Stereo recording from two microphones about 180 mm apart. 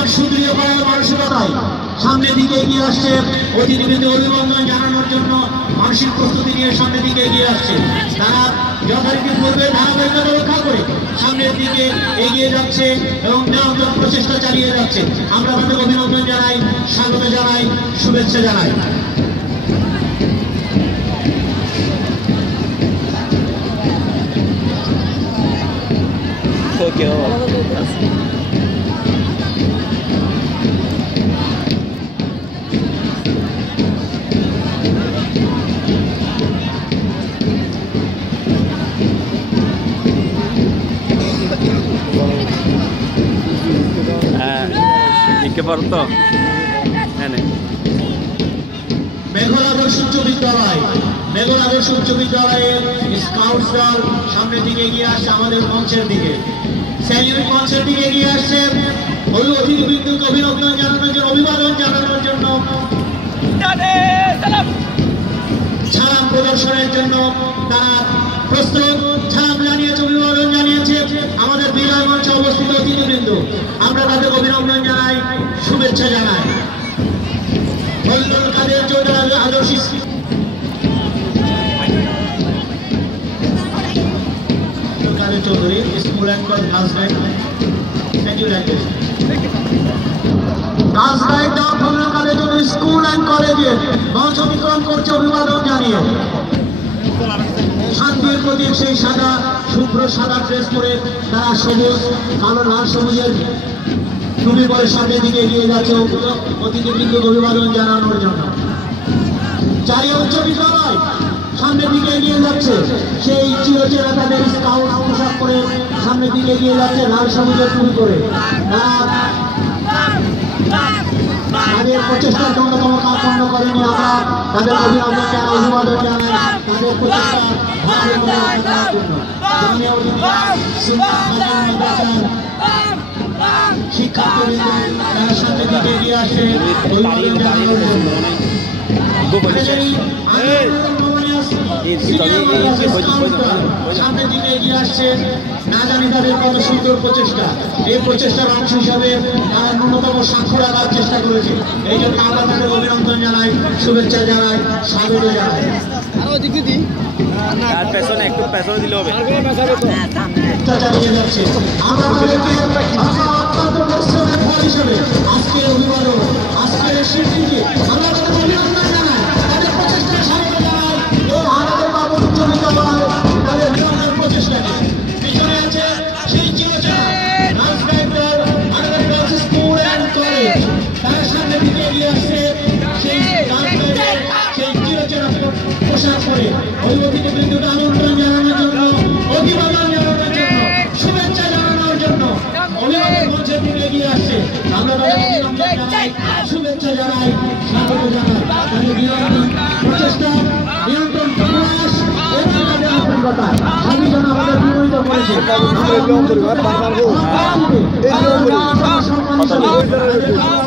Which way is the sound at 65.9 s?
45° right (ahead or behind).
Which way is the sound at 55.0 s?
45° right (ahead or behind).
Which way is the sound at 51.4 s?
50° right (ahead or behind).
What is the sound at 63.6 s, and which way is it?
Speech, 5° right (ahead or behind).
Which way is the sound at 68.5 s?
45° right (ahead or behind).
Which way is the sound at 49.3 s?
50° right (ahead or behind).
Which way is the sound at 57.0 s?
45° right (ahead or behind).